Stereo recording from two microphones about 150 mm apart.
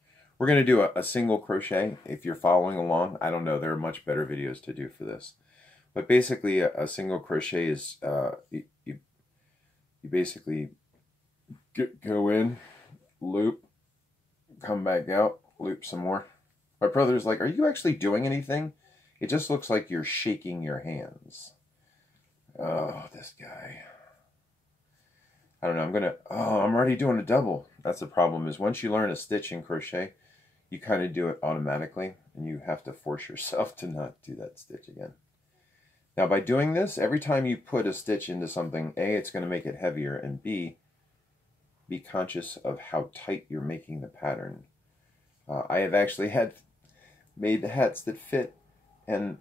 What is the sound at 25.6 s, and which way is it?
Speech, 15° left (ahead or behind).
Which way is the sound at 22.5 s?
15° left (ahead or behind).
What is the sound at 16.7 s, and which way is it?
Speech, 15° left (ahead or behind).